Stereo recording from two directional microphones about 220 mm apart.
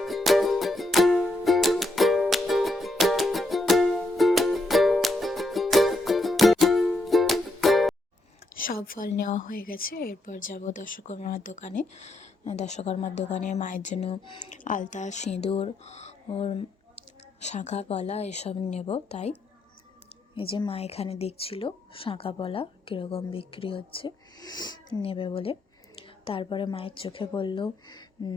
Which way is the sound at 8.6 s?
40° left (ahead or behind).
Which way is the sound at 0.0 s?
Centre (ahead or behind).